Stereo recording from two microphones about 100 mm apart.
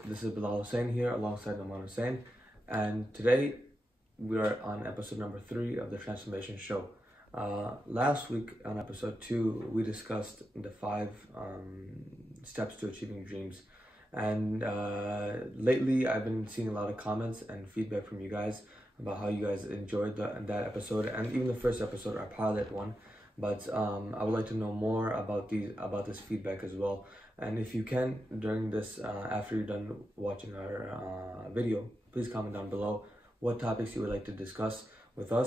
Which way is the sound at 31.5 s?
15° right (ahead or behind).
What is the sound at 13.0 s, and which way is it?
Speech, 10° right (ahead or behind).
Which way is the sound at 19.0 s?
15° right (ahead or behind).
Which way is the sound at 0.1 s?
15° right (ahead or behind).